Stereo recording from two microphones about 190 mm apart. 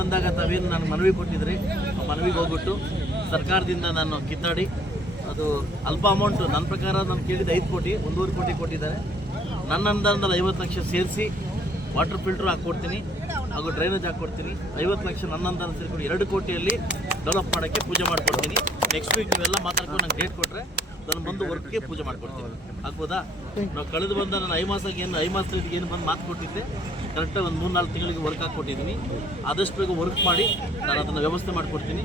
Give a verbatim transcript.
ಅಂದಾಗ ತಾವೇನು ನಾನು ಮನವಿ ಕೊಟ್ಟಿದ್ರಿ ಆ ಮನವಿಗೆ ಹೋಗ್ಬಿಟ್ಟು ಸರ್ಕಾರದಿಂದ ನಾನು ಕಿತ್ತಾಡಿ ಅದು ಅಲ್ಪ ಅಮೌಂಟು ನನ್ನ ಪ್ರಕಾರ ನಾನು ಕೇಳಿದ್ದು ಐದು ಕೋಟಿ ಒಂದೂವರೆ ಕೋಟಿ ಕೊಟ್ಟಿದ್ದಾರೆ. ನನ್ನ ಅನುದಾನದಲ್ಲಿ ಐವತ್ತು ಲಕ್ಷ ಸೇರಿಸಿ ವಾಟರ್ ಫಿಲ್ಟ್ರ್ ಹಾಕ್ಕೊಡ್ತೀನಿ ಹಾಗೂ ಡ್ರೈನೇಜ್ ಹಾಕ್ಕೊಡ್ತೀನಿ. ಐವತ್ತು ಲಕ್ಷ ನನ್ನ ಅನುದಾನ ಸೇರಿಕೊಂಡು ಎರಡು ಕೋಟಿಯಲ್ಲಿ ಡೆವಲಪ್ ಮಾಡೋಕ್ಕೆ ಪೂಜೆ ಮಾಡಿಕೊಡ್ತೀನಿ. ನೆಕ್ಸ್ಟ್ ವೀಕ್ ನೀವೆಲ್ಲ ಮಾತಾಡ್ಕೊಂಡು ನಂಗೆ ಡೇಟ್ ಕೊಟ್ಟರೆ ನಾನು ಬಂದು ವರ್ಕ್ಗೆ ಪೂಜೆ ಮಾಡಿಕೊಡ್ತೀನಿ. ಆಗ್ಬೋದಾ? ನಾವು ಕಳೆದು ಬಂದ ನಾನು ಐಮಾಸಾಗಿ ಏನು ಐಮಾಸದಲ್ಲಿ ಏನು ಬಂದು ಮಾತು ಕೊಟ್ಟಿದ್ದೆ ಕರೆಕ್ಟಾಗಿ ಒಂದು ಮೂರು ನಾಲ್ಕು ತಿಂಗಳಿಗೆ ವರ್ಕ್ ಹಾಕ್ಕೊಟ್ಟಿದ್ದೀನಿ. ಆದಷ್ಟು ಬೇಗ ವರ್ಕ್ ಮಾಡಿ ನಾನು ಅದನ್ನು ವ್ಯವಸ್ಥೆ ಮಾಡಿಕೊಡ್ತೀನಿ.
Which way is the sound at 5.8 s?
10° left (ahead or behind).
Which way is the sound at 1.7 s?
55° right (ahead or behind).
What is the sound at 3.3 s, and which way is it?
Speech, 5° left (ahead or behind).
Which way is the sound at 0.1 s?
10° left (ahead or behind).